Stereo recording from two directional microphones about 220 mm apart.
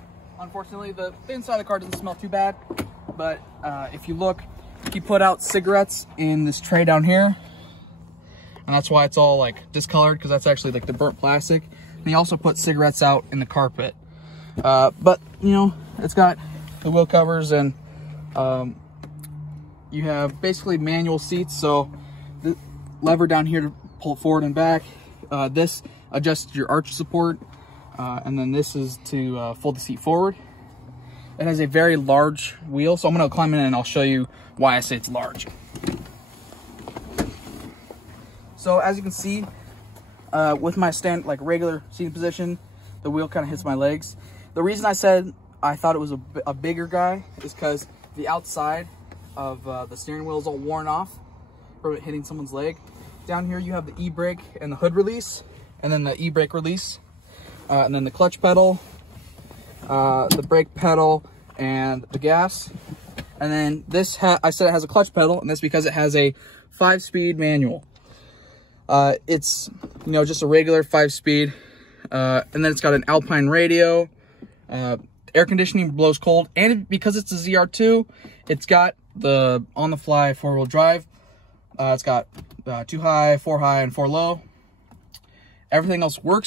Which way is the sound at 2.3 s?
10° right (ahead or behind).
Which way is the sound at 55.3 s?
25° right (ahead or behind).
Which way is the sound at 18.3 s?
5° right (ahead or behind).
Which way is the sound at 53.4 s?
15° left (ahead or behind).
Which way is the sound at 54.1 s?
Centre (ahead or behind).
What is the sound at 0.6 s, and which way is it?
Speech, 5° right (ahead or behind).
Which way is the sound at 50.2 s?
15° left (ahead or behind).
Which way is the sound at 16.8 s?
30° right (ahead or behind).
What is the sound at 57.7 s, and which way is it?
Speech, 30° right (ahead or behind).